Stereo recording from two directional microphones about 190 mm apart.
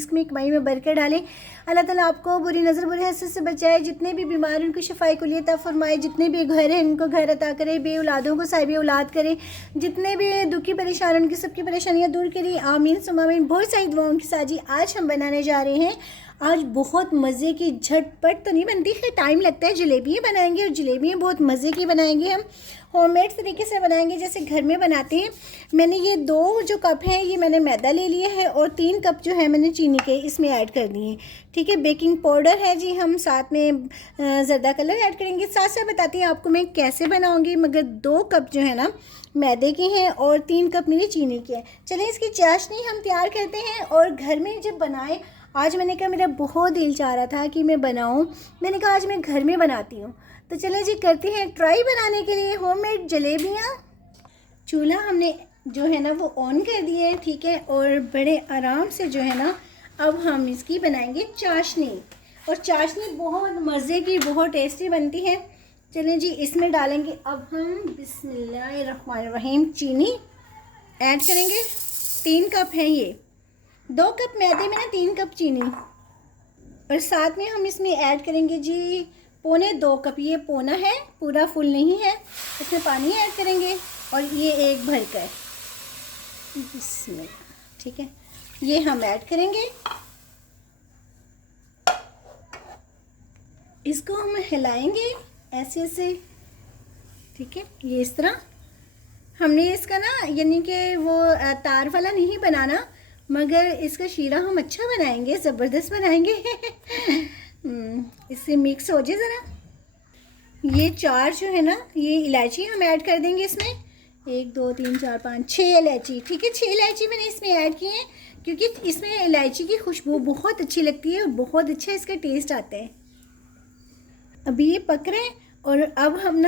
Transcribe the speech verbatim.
में कमाई में बरकत डाले। अल्लाह ताला आपको बुरी नज़र बुरे हसद से बचाए। जितने भी बीमार उनको शिफाई कुलियत अता फरमाए। जितने भी घर हैं उनको घर अता करे। बे औलादों को साहिब औलाद करे। जितने भी दुखी परेशान उनकी सबकी परेशानियाँ दूर करिए। आमीन सुम्मा आमीन। बहुत सारी दुआओं के साथ जी आज हम बनाने जा रहे हैं। आज बहुत मज़े की झटपट तो नहीं बनती है, टाइम लगता है। जलेबियाँ बनाएंगे और जलेबियाँ बहुत मज़े की बनाएंगे। हम होममेड तरीके से बनाएंगे जैसे घर में बनाते हैं। मैंने ये दो जो कप हैं ये मैंने मैदा ले लिया है और तीन कप जो है मैंने चीनी के इसमें ऐड कर दिए। ठीक है, बेकिंग पाउडर है जी, हम साथ में ज़र्दा कलर ऐड करेंगे। साथ साथ बताती हैं आपको मैं कैसे बनाऊँगी। मगर दो कप जो है ना मैदे के हैं और तीन कप मेरी चीनी के हैं। चलिए इसकी चाशनी हम तैयार करते हैं और घर में जब बनाएं। आज मैंने कहा मेरा बहुत दिल चाह रहा था कि मैं बनाऊं, मैंने कहा आज मैं घर में बनाती हूं। तो चले जी करते हैं ट्राई बनाने के लिए होममेड जलेबियां। चूल्हा हमने जो है ना वो ऑन कर दिया है। ठीक है, और बड़े आराम से जो है ना अब हम इसकी बनाएंगे चाशनी। और चाशनी बहुत मज़े की बहुत टेस्टी बनती है। चलें जी इसमें डालेंगे अब हम बिस्मिल्लाहिर्रहमानिर्रहीम चीनी ऐड करेंगे। तीन कप है ये, दो कप मैदे में ना तीन कप चीनी। और साथ में हम इसमें ऐड करेंगे जी पौने दो कप, ये पौना है पूरा फुल नहीं है। इसमें पानी ऐड करेंगे और ये एक भरकर इसमें ठीक है ये हम ऐड करेंगे। इसको हम हिलाएंगे ऐसे ऐसे। ठीक है, ये इस तरह हमने इसका ना यानी कि वो तार वाला नहीं बनाना, मगर इसका शीरा हम अच्छा बनाएंगे, ज़बरदस्त बनाएंगे। इससे मिक्स हो जाए ज़रा। ये चार जो है ना ये इलायची हम ऐड कर देंगे इसमें। एक दो तीन चार पाँच छः इलायची। ठीक है, छः इलायची मैंने इसमें ऐड की है क्योंकि इसमें इलायची की खुशबू बहुत अच्छी लगती है और बहुत अच्छा इसका टेस्ट आता है। अभी ये पक रहे हैं और अब हम ना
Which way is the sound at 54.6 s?
50° left (ahead or behind).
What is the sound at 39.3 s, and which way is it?
Speech, 25° left (ahead or behind).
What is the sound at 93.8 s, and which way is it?
A woman's voice, 40° left (ahead or behind).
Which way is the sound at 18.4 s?
45° left (ahead or behind).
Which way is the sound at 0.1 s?
10° left (ahead or behind).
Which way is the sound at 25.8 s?
35° left (ahead or behind).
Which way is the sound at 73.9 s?
60° left (ahead or behind).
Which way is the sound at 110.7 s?
45° left (ahead or behind).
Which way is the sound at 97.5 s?
50° left (ahead or behind).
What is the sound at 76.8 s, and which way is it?
Speech, 45° left (ahead or behind).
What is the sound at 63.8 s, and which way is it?
A woman's voice, 45° left (ahead or behind).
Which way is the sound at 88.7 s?
60° left (ahead or behind).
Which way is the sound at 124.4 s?
35° left (ahead or behind).